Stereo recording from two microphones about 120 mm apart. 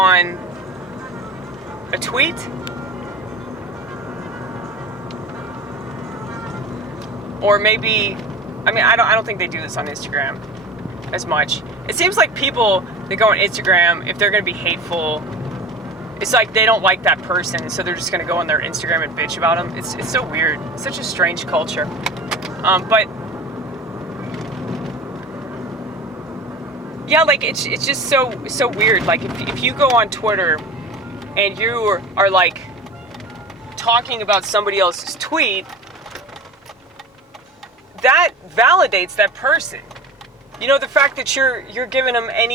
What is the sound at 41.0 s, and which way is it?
Speech, 5° right (ahead or behind).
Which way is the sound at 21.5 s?
5° right (ahead or behind).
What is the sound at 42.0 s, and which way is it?
Speech, 25° right (ahead or behind).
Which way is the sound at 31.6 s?
30° right (ahead or behind).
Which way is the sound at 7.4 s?
25° right (ahead or behind).